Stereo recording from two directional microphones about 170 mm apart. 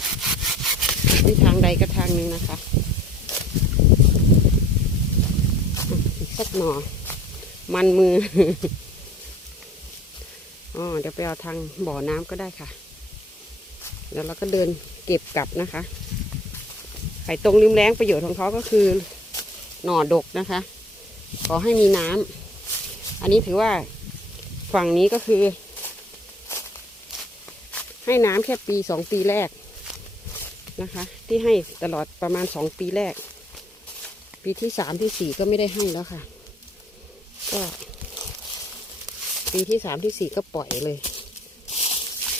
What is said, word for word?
มีทางใดก็ทางนึงนะคะอีกสักหน่อมันมืออ๋อเดี๋ยวไปเอาทางบ่อน้ำก็ได้ค่ะเดี๋ยวเราก็เดินเก็บกลับนะคะไผ่ตรงริมแล้งประโยชน์ของเขาก็คือหน่อดกนะคะขอให้มีน้ำอันนี้ถือว่าฝั่งนี้ก็คือให้น้ำแค่ปีสองปีแรกนะคะที่ให้ตลอดประมาณสองปีแรกปีที่สามที่สี่ก็ไม่ได้ให้แล้วค่ะก็ปีที่สามที่สี่ก็ปล่อยเลย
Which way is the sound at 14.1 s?
10° left (ahead or behind).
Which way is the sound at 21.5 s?
5° left (ahead or behind).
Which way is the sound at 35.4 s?
35° left (ahead or behind).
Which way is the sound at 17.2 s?
Centre (ahead or behind).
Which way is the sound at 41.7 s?
35° left (ahead or behind).